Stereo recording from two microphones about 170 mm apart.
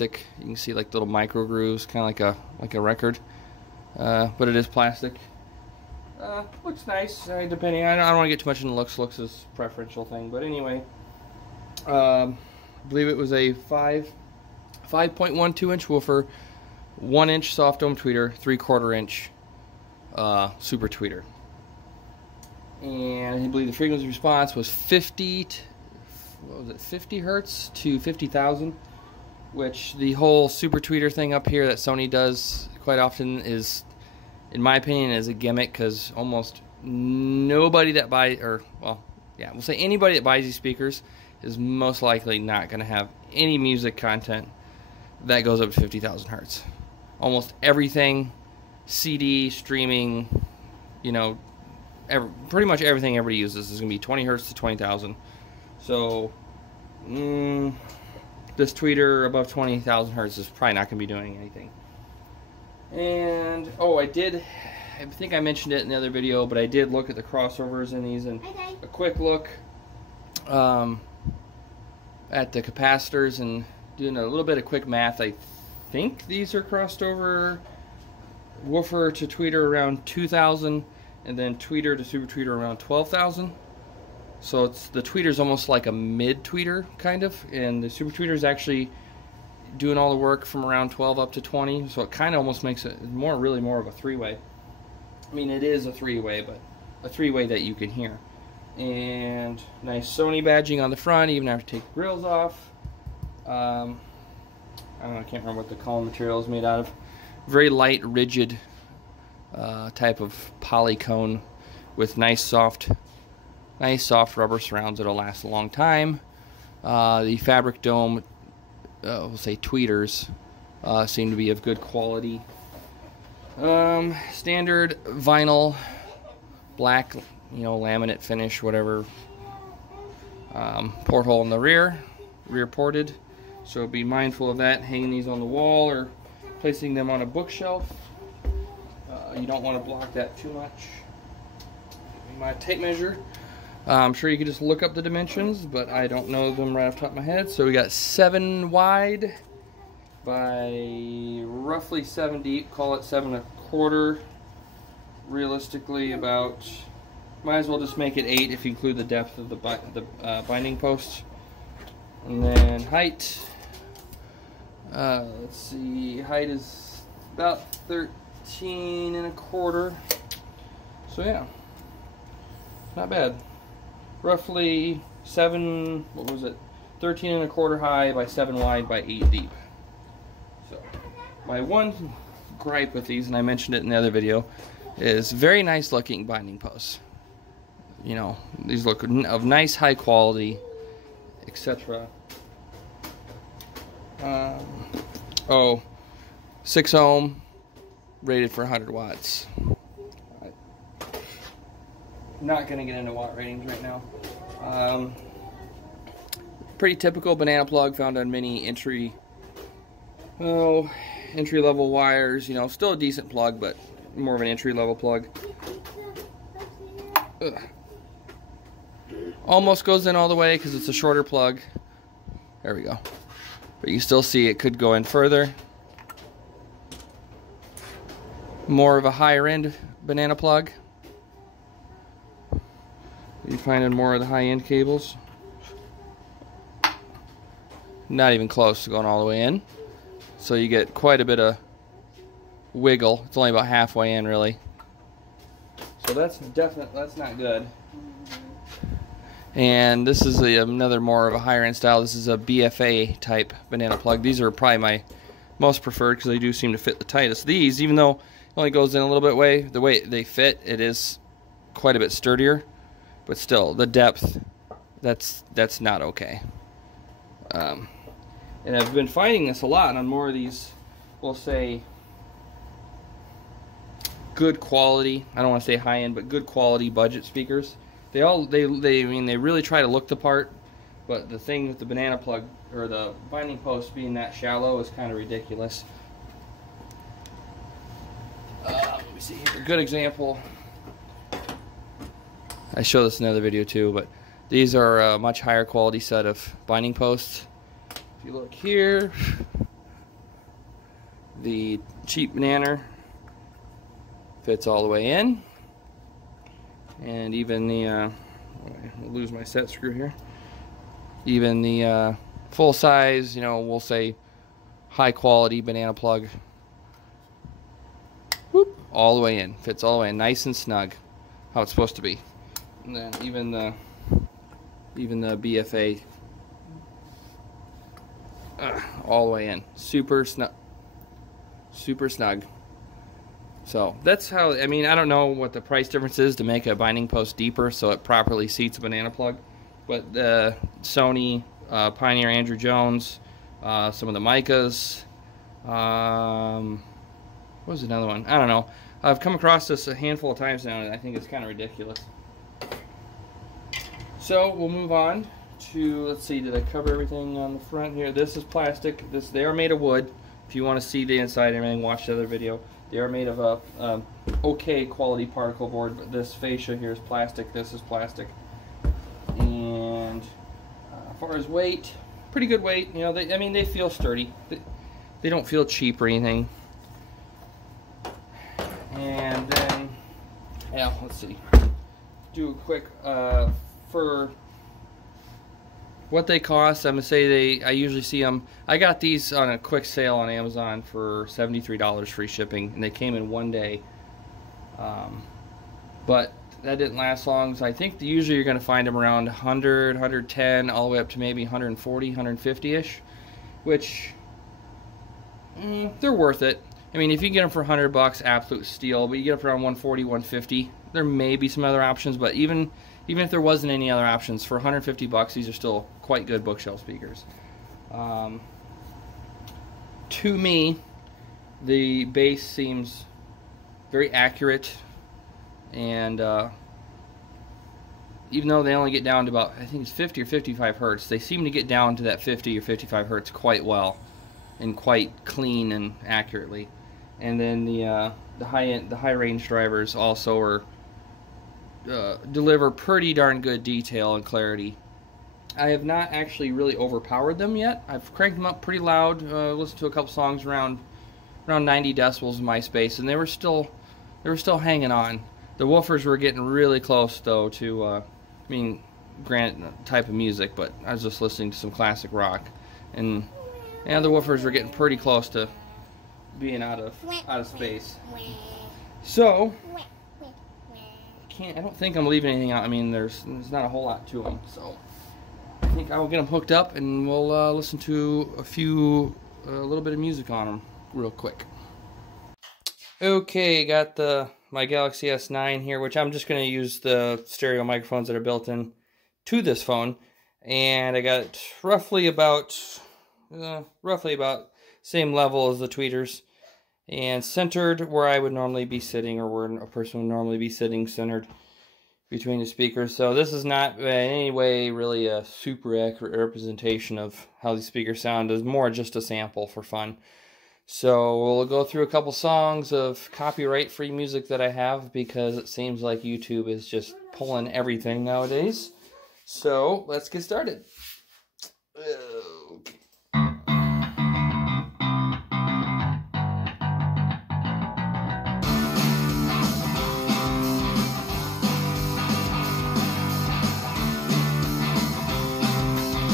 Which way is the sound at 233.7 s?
65° left (ahead or behind).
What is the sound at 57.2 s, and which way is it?
Speech, 55° left (ahead or behind).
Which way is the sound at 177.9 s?
35° left (ahead or behind).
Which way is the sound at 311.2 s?
70° left (ahead or behind).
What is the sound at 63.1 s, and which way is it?
Speech, 45° left (ahead or behind).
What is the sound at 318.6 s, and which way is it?
Speech, 50° left (ahead or behind).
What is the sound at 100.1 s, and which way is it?
Speech, 55° left (ahead or behind).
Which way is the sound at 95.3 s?
50° left (ahead or behind).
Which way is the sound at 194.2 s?
55° left (ahead or behind).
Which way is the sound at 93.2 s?
60° left (ahead or behind).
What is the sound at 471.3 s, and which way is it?
Speech, 60° left (ahead or behind).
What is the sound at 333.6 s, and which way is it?
Speech, 50° left (ahead or behind).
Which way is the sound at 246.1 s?
60° left (ahead or behind).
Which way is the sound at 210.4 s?
55° left (ahead or behind).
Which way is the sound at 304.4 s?
45° left (ahead or behind).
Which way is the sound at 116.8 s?
55° left (ahead or behind).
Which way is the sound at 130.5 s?
70° left (ahead or behind).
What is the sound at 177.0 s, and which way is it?
Speech, 35° left (ahead or behind).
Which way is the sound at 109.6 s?
55° left (ahead or behind).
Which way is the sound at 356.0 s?
45° left (ahead or behind).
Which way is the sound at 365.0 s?
45° left (ahead or behind).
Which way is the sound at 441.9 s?
70° left (ahead or behind).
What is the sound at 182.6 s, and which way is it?
Speech, 60° left (ahead or behind).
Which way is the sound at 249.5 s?
65° left (ahead or behind).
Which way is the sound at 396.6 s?
60° left (ahead or behind).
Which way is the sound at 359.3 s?
45° left (ahead or behind).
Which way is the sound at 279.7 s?
70° left (ahead or behind).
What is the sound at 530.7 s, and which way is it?
Music, 20° left (ahead or behind).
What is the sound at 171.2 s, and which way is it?
Speech, 45° left (ahead or behind).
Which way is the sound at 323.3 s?
45° left (ahead or behind).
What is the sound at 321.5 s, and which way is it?
Speech, 60° left (ahead or behind).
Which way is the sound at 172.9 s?
45° left (ahead or behind).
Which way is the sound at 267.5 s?
65° left (ahead or behind).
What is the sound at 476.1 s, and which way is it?
Speech, 60° left (ahead or behind).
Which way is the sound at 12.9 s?
70° left (ahead or behind).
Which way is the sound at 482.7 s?
Centre (ahead or behind).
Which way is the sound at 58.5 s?
65° left (ahead or behind).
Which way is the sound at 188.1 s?
60° left (ahead or behind).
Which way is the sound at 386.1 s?
65° left (ahead or behind).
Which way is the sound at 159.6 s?
45° left (ahead or behind).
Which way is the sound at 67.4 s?
45° left (ahead or behind).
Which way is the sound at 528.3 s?
20° left (ahead or behind).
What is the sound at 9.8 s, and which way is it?
Speech, 40° left (ahead or behind).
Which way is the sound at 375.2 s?
65° left (ahead or behind).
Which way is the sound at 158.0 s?
50° left (ahead or behind).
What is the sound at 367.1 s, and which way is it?
Speech, 45° left (ahead or behind).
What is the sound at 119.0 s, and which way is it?
Speech, 50° left (ahead or behind).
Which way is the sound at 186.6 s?
55° left (ahead or behind).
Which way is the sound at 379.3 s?
20° left (ahead or behind).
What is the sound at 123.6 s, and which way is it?
Speech, 50° left (ahead or behind).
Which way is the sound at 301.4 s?
60° left (ahead or behind).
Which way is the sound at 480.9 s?
35° left (ahead or behind).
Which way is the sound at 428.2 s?
65° left (ahead or behind).